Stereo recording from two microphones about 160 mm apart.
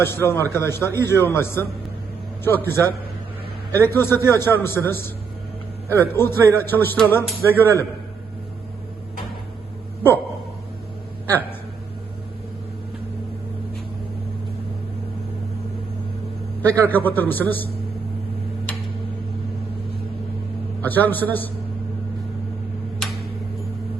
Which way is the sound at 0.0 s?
15° left (ahead or behind).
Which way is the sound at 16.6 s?
10° left (ahead or behind).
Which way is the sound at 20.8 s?
10° left (ahead or behind).